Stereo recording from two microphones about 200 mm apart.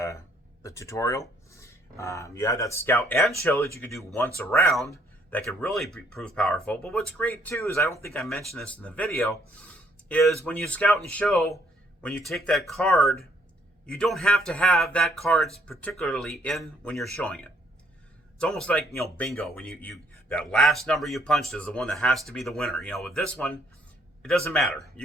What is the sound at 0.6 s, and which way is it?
Speech, 15° left (ahead or behind).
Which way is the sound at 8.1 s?
Centre (ahead or behind).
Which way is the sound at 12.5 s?
Centre (ahead or behind).